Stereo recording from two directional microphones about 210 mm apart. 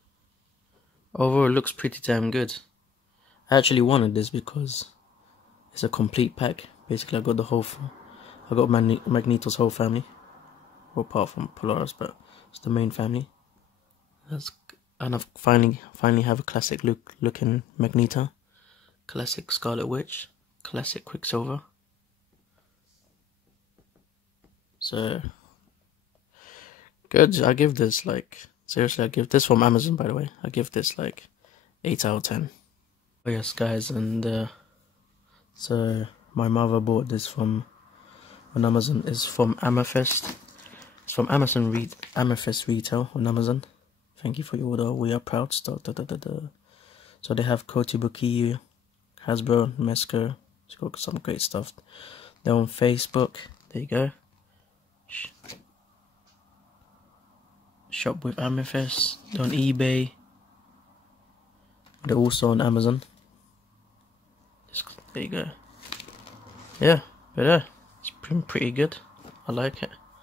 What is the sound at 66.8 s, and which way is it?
Speech, 10° left (ahead or behind).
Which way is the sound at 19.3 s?
Centre (ahead or behind).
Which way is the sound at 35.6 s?
20° left (ahead or behind).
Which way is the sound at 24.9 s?
25° left (ahead or behind).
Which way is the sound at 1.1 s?
5° left (ahead or behind).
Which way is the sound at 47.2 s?
25° left (ahead or behind).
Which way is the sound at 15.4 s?
40° left (ahead or behind).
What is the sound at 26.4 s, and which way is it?
Speech, 40° left (ahead or behind).